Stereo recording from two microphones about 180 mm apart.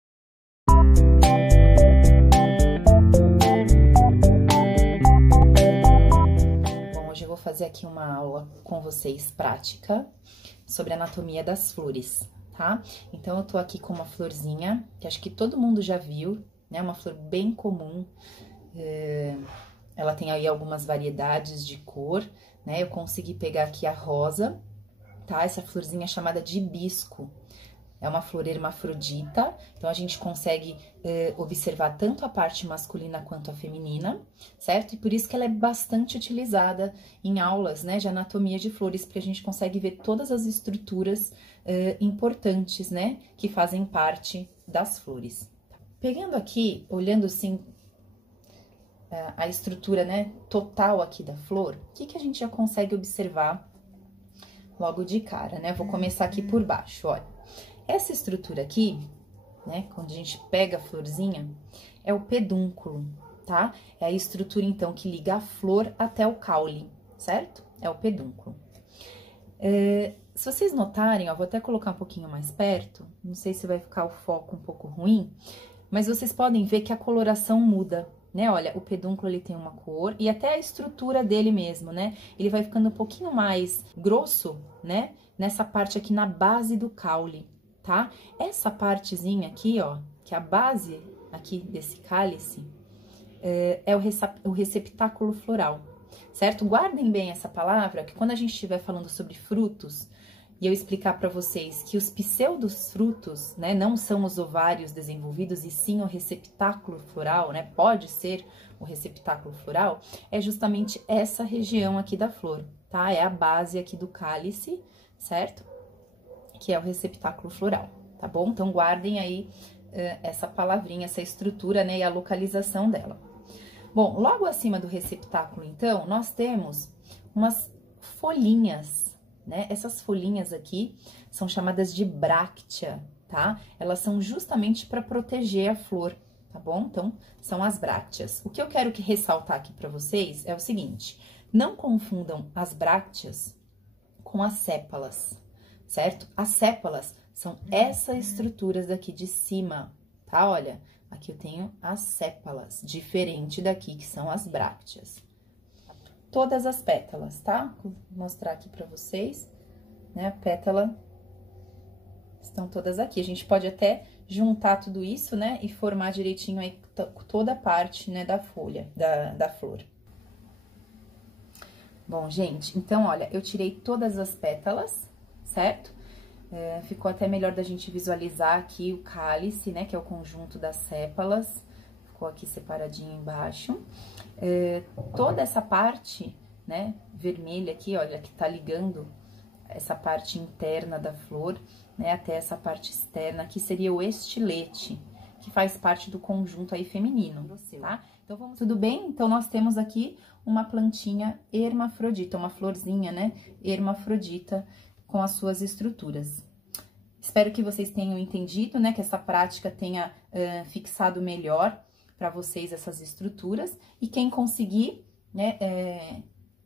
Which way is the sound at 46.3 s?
35° right (ahead or behind).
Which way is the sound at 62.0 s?
30° right (ahead or behind).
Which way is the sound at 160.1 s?
35° right (ahead or behind).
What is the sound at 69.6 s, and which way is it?
Speech, 30° right (ahead or behind).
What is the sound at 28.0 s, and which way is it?
Speech, 30° right (ahead or behind).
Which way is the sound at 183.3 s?
30° right (ahead or behind).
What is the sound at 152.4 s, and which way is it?
Speech, 35° right (ahead or behind).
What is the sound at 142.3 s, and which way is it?
Speech, 35° right (ahead or behind).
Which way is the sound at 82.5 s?
25° right (ahead or behind).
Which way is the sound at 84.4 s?
40° right (ahead or behind).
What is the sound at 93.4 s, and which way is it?
A woman's voice, 30° right (ahead or behind).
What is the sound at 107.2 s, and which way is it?
A woman's voice, 35° right (ahead or behind).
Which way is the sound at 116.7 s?
35° right (ahead or behind).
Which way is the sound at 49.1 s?
30° right (ahead or behind).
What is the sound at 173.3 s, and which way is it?
A woman's voice, 30° right (ahead or behind).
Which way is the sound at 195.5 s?
30° right (ahead or behind).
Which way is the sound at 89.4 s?
35° right (ahead or behind).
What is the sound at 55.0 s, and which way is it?
A woman's voice, 30° right (ahead or behind).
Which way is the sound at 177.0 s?
30° right (ahead or behind).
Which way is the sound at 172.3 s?
25° right (ahead or behind).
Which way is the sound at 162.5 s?
30° right (ahead or behind).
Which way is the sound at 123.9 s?
35° right (ahead or behind).